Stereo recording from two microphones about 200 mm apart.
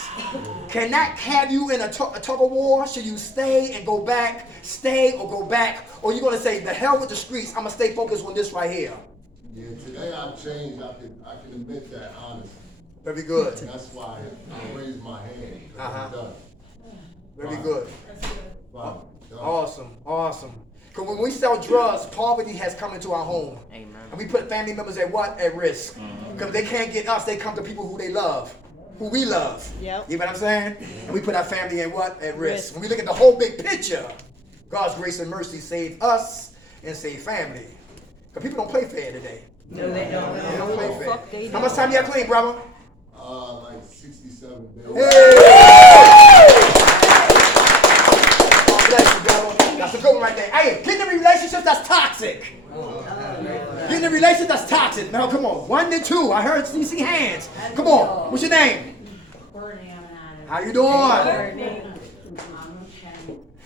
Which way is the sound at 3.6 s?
10° left (ahead or behind).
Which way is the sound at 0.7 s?
10° left (ahead or behind).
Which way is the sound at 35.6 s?
15° left (ahead or behind).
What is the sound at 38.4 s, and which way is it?
A man's voice, 15° left (ahead or behind).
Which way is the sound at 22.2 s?
10° left (ahead or behind).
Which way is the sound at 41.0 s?
25° left (ahead or behind).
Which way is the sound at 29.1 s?
15° left (ahead or behind).